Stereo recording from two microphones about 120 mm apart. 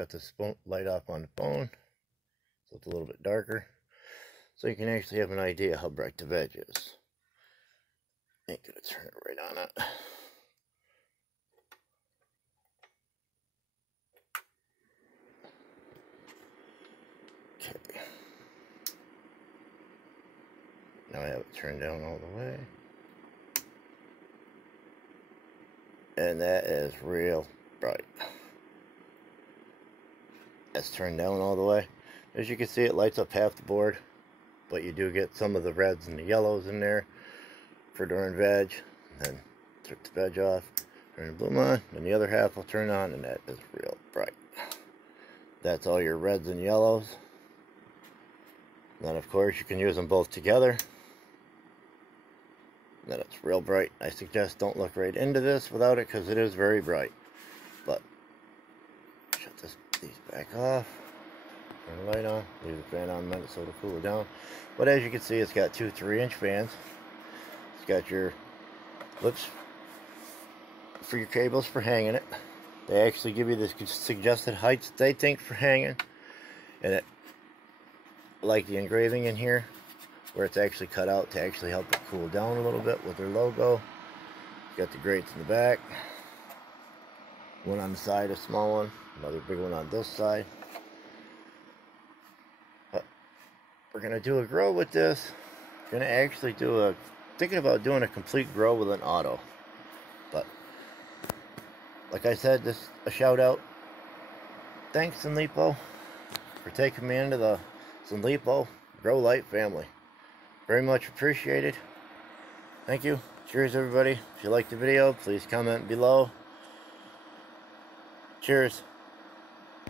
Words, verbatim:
Got this light off on the phone, so it's a little bit darker, so you can actually have an idea how bright the veg is. Ain't gonna turn it right on it. Okay. Now I have it turned down all the way. And that is real bright. That's turned down all the way. As you can see, it lights up half the board, but you do get some of the reds and the yellows in there for during veg. Then turn the veg off, turn the bloom on, and the other half will turn on, and that is real bright. That's all your reds and yellows. Then of course you can use them both together. Then it's real bright. I suggest don't look right into this without it, because it is very bright. But shut this these back off, turn the light on, leave the fan on a minute so it'll cool it down. But as you can see, it's got two three inch fans. It's got your lips for your cables for hanging it. They actually give you the suggested heights they think for hanging, and it, like the engraving in here where it's actually cut out to actually help it cool down a little bit with their logo. Got the grates in the back, one on the side, a small one, another big one on this side. But we're gonna do a grow with this. Gonna actually do a thinking about doing a complete grow with an auto. But like I said, this a shout out. Thanks, Sunlipo, for taking me into the Sunlipo Grow Light family. Very much appreciated. Thank you. Cheers, everybody. If you liked the video, please comment below. Cheers.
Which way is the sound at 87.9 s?
5° left (ahead or behind).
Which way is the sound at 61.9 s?
10° left (ahead or behind).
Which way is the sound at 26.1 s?
10° left (ahead or behind).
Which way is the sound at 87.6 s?
10° right (ahead or behind).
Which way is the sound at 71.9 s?
15° left (ahead or behind).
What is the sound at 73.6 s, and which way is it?
Speech, 20° left (ahead or behind).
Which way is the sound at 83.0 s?
10° right (ahead or behind).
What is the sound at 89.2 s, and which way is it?
Speech, 5° right (ahead or behind).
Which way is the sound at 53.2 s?
5° left (ahead or behind).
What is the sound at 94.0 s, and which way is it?
Speech, 10° right (ahead or behind).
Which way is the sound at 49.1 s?
10° left (ahead or behind).